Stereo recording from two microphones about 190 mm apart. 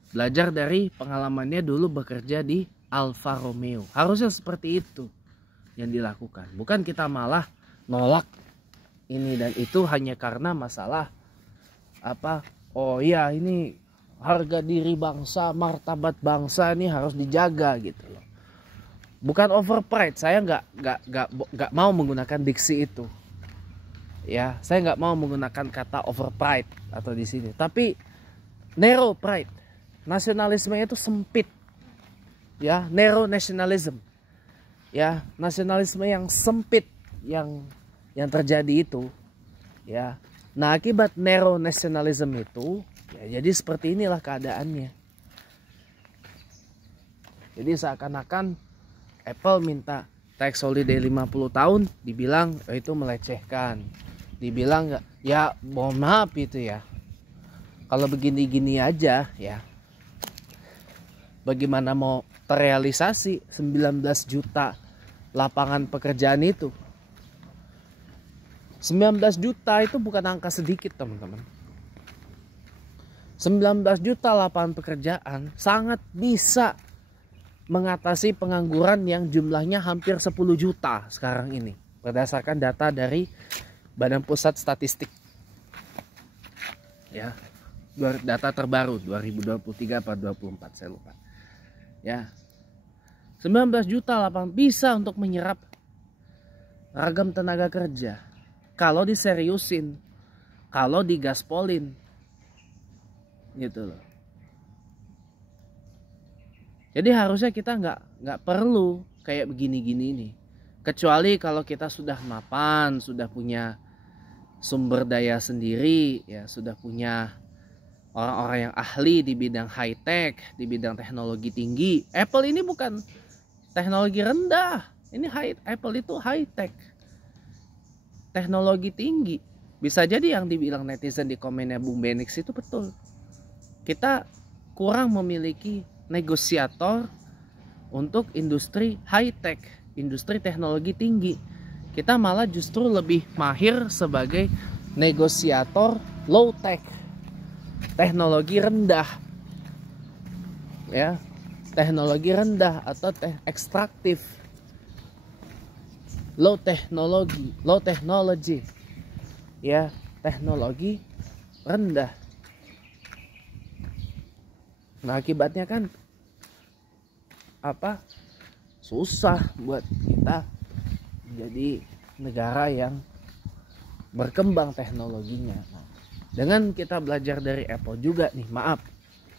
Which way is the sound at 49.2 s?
10° left (ahead or behind).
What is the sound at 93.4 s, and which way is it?
Speech, 10° left (ahead or behind).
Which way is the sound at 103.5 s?
5° left (ahead or behind).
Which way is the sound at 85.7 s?
65° right (ahead or behind).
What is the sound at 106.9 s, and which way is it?
Speech, 5° left (ahead or behind).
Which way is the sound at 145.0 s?
20° left (ahead or behind).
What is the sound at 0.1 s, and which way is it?
Speech, 5° left (ahead or behind).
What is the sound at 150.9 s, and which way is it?
Speech, 15° left (ahead or behind).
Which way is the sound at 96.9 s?
15° left (ahead or behind).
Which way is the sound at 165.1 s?
15° left (ahead or behind).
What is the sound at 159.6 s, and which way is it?
Speech, 10° left (ahead or behind).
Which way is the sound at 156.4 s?
20° left (ahead or behind).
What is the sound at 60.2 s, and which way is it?
Biting, 55° right (ahead or behind).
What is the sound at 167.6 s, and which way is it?
Speech, 10° left (ahead or behind).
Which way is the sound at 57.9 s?
10° left (ahead or behind).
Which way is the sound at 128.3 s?
10° left (ahead or behind).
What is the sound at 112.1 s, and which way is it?
Speech, 5° left (ahead or behind).